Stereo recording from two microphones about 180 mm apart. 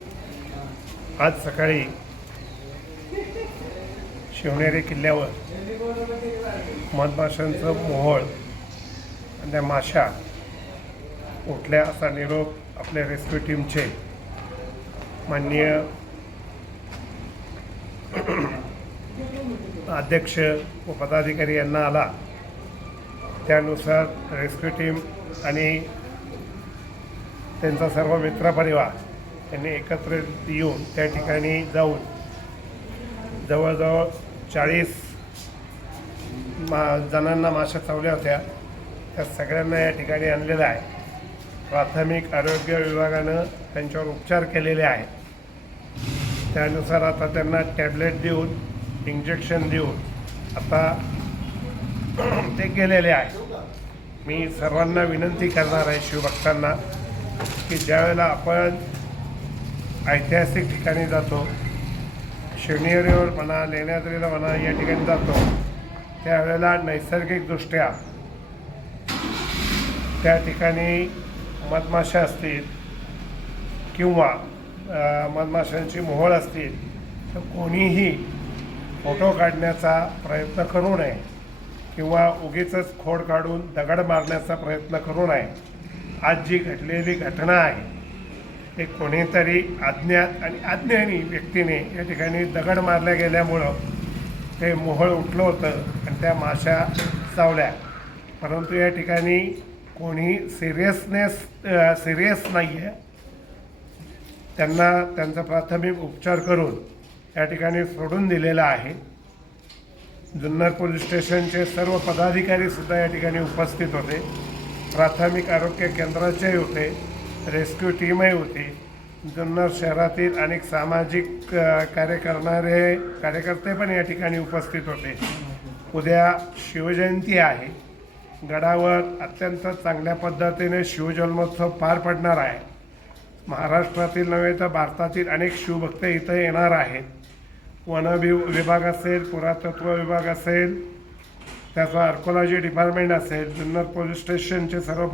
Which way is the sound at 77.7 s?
10° left (ahead or behind).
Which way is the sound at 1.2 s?
5° left (ahead or behind).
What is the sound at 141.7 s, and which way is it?
A man's voice, centre (ahead or behind).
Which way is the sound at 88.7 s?
Centre (ahead or behind).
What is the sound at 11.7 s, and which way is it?
Speech, 5° left (ahead or behind).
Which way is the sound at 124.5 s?
5° left (ahead or behind).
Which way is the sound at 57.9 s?
10° left (ahead or behind).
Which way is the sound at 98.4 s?
5° left (ahead or behind).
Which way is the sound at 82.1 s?
Centre (ahead or behind).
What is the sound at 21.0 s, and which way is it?
Speech, 5° left (ahead or behind).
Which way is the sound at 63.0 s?
5° left (ahead or behind).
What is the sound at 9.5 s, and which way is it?
Speech, centre (ahead or behind).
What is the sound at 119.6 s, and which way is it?
Speech, 10° left (ahead or behind).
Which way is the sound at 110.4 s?
5° left (ahead or behind).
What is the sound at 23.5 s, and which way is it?
Speech, 10° left (ahead or behind).